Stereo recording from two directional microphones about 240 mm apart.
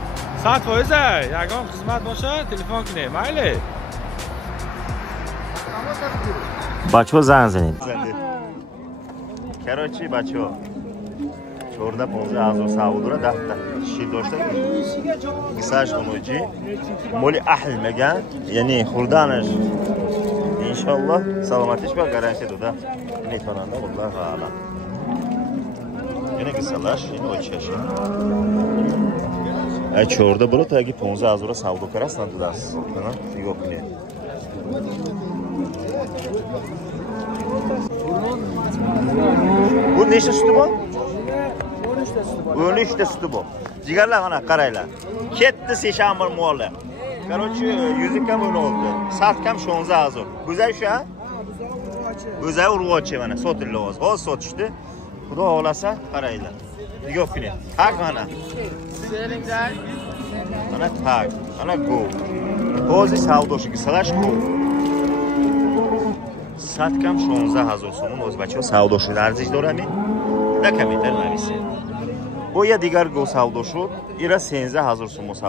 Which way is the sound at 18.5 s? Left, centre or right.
Right.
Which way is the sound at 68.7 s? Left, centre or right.
Right.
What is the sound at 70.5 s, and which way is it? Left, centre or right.
Speech, centre.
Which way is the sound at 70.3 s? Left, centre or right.
Right.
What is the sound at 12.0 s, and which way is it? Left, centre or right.
Speech, centre.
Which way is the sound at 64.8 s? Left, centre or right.
Right.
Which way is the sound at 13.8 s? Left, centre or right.
Centre.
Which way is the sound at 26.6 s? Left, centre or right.
Centre.